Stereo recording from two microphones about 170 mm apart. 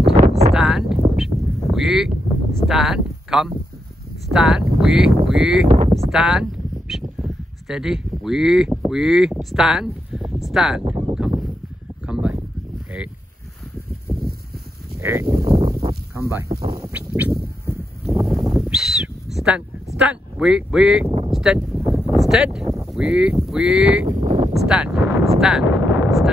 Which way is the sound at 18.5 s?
5° right (ahead or behind).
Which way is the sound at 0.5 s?
Centre (ahead or behind).